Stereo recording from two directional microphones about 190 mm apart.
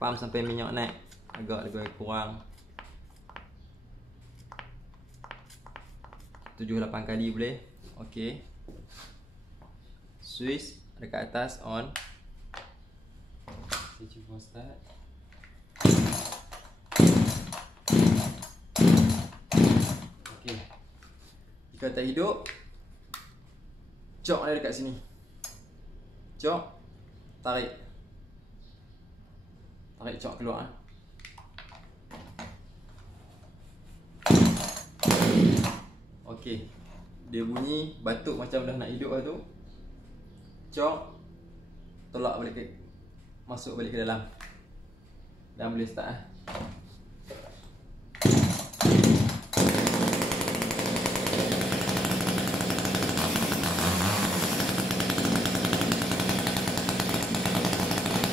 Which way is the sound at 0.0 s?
10° right (ahead or behind).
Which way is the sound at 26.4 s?
15° right (ahead or behind).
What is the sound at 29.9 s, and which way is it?
Speech, 15° right (ahead or behind).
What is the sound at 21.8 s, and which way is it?
Speech, 15° right (ahead or behind).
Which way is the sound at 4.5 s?
Centre (ahead or behind).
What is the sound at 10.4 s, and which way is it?
Speech, centre (ahead or behind).